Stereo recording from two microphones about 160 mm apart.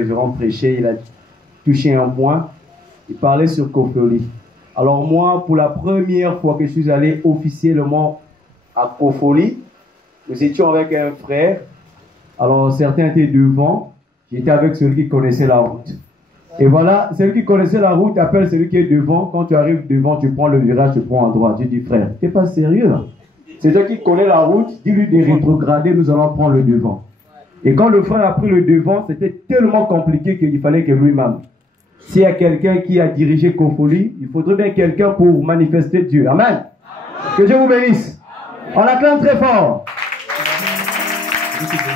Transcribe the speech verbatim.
Le révérend prêchait, il a touché un point, il parlait sur Kofoli. Alors moi, pour la première fois que je suis allé officiellement à Kofoli, nous étions avec un frère, alors certains étaient devant, j'étais avec celui qui connaissait la route. Et voilà, celui qui connaissait la route appelle celui qui est devant. Quand tu arrives devant, tu prends le virage, tu prends à droite. Je dis, frère, t'es pas sérieux là? C'est toi qui connais la route, dis-lui de rétrograder, nous allons prendre le devant. Et quand le frère a pris le devant, c'était tellement compliqué qu'il fallait que lui-même. S'il y a quelqu'un qui a dirigé Kofoli, il faudrait bien quelqu'un pour manifester Dieu. Amen. Amen. Que Dieu vous bénisse. Amen. On acclame très fort.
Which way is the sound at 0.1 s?
60° right (ahead or behind).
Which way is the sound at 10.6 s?
65° right (ahead or behind).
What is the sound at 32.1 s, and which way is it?
A man's voice, 60° right (ahead or behind).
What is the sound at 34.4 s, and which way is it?
A man's voice, 60° right (ahead or behind).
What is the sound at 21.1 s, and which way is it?
A man's voice, 65° right (ahead or behind).